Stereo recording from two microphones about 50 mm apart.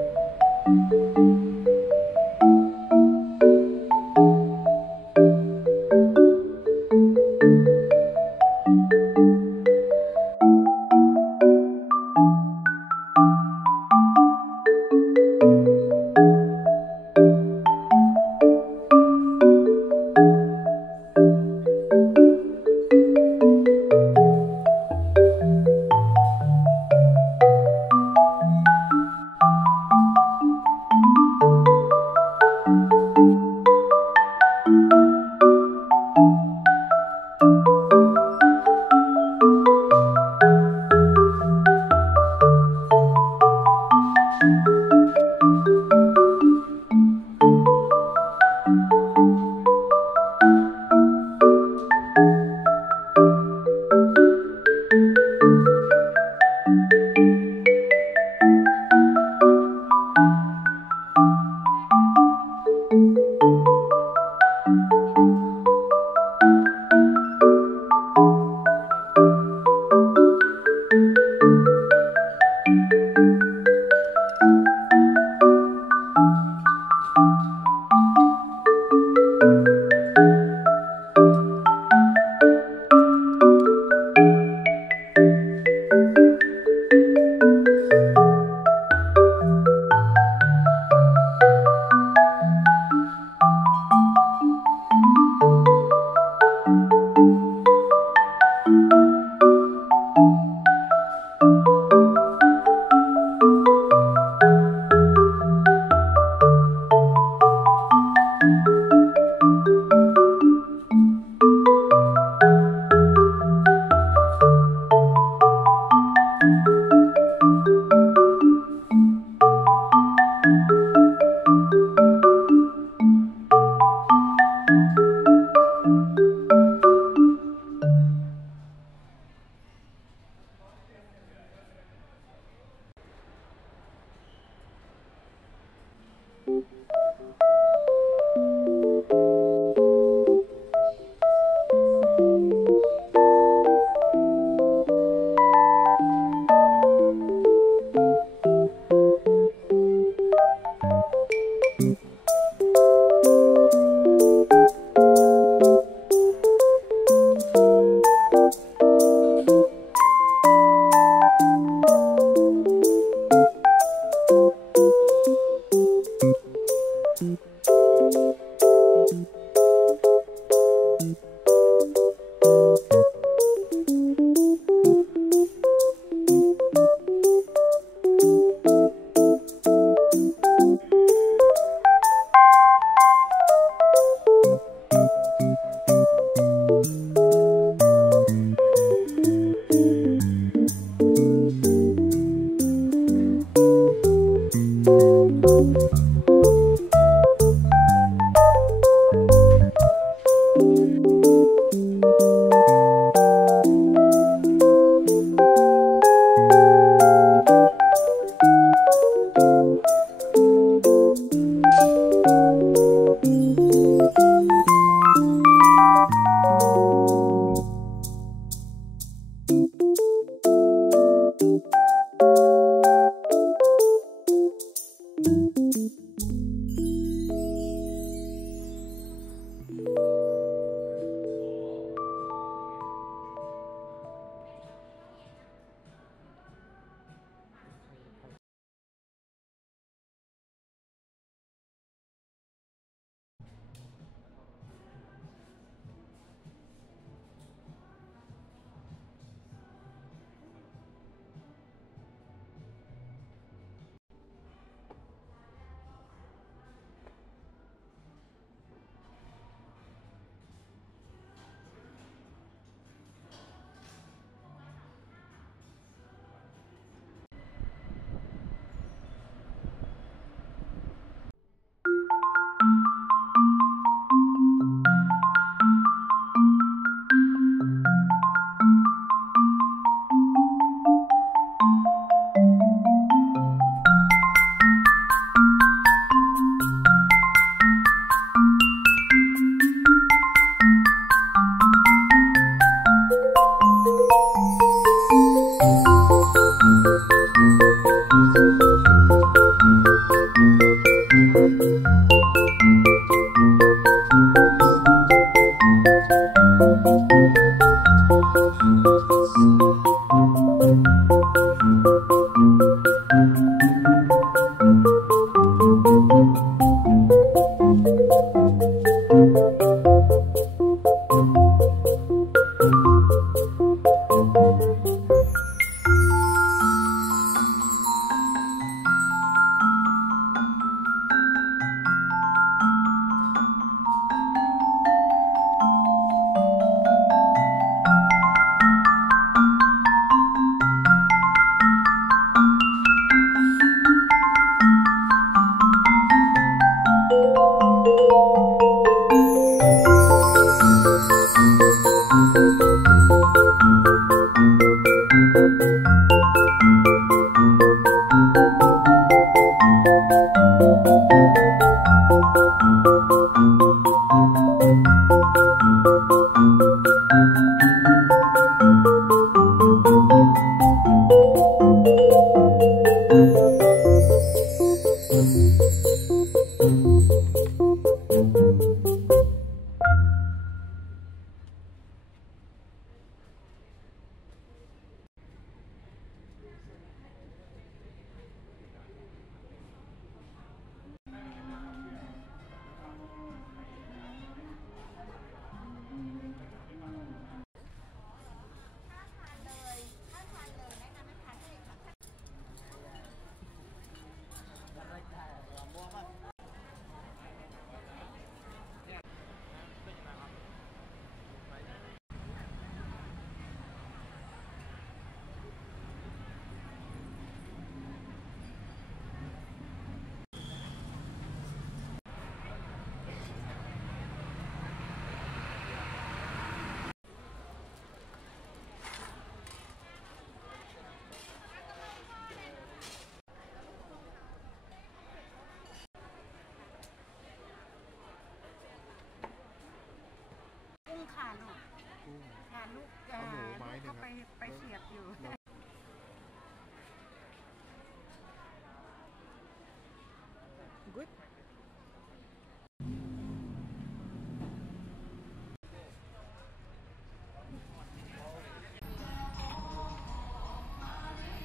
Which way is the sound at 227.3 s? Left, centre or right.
Centre.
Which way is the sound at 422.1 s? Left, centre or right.
Centre.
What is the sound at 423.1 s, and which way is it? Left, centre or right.
Vehicle, left.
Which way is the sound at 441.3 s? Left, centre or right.
Centre.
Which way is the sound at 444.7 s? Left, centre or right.
Left.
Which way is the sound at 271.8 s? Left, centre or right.
Centre.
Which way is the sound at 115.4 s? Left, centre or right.
Centre.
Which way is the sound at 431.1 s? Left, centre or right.
Left.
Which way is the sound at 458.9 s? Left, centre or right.
Left.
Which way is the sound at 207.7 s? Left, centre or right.
Centre.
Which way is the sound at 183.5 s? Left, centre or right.
Centre.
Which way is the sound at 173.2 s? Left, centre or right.
Centre.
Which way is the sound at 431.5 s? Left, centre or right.
Centre.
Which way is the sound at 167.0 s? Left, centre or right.
Centre.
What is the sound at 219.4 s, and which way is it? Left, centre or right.
Music, centre.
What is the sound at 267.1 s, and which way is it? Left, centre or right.
Train, left.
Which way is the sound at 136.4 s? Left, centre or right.
Centre.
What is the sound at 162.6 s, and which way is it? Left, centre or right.
Music, centre.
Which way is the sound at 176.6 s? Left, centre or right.
Centre.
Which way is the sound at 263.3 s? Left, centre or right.
Centre.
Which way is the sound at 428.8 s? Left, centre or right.
Left.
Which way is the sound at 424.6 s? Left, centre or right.
Centre.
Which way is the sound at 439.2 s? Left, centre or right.
Centre.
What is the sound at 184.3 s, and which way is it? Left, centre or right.
Music, centre.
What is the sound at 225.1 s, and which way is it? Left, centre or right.
Music, centre.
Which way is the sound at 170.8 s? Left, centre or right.
Centre.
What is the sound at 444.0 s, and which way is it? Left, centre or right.
Music, left.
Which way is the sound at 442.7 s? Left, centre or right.
Left.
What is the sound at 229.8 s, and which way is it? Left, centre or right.
Music, centre.